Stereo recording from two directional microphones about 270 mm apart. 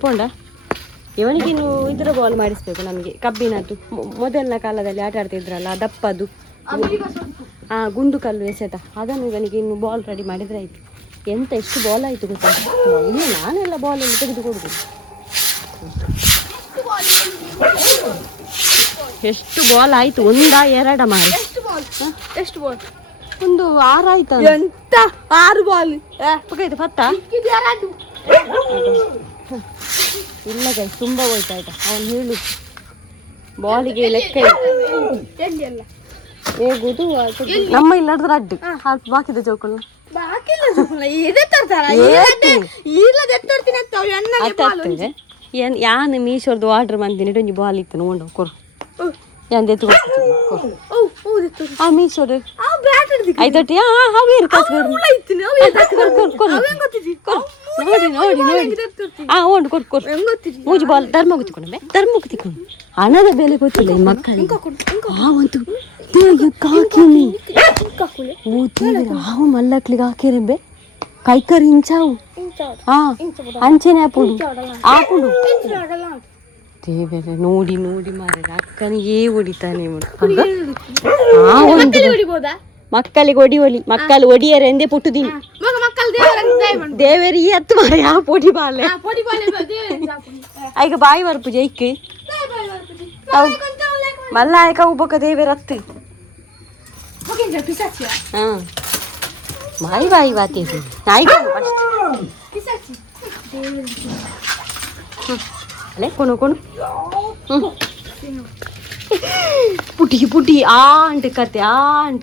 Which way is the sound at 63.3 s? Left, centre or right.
Left.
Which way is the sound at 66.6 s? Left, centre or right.
Centre.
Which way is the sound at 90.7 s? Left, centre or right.
Centre.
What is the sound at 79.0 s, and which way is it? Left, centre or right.
A woman's voice, centre.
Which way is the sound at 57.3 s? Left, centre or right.
Centre.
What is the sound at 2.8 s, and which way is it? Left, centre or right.
Speech, centre.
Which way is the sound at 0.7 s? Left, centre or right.
Centre.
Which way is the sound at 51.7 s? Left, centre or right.
Centre.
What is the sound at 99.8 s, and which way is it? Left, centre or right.
Speech, centre.